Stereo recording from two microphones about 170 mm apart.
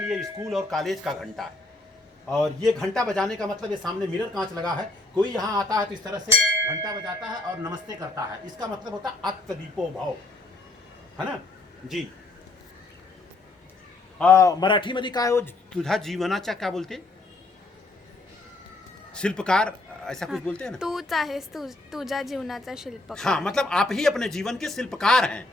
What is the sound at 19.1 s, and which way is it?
Speech, 5° left (ahead or behind).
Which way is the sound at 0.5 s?
Centre (ahead or behind).